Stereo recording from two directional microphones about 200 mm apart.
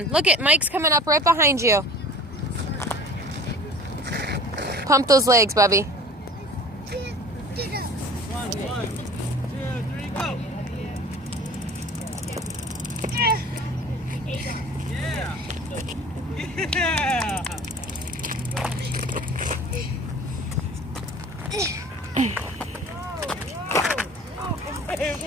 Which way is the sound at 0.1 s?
5° right (ahead or behind).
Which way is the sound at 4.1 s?
55° right (ahead or behind).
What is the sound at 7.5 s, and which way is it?
Vehicle, 50° right (ahead or behind).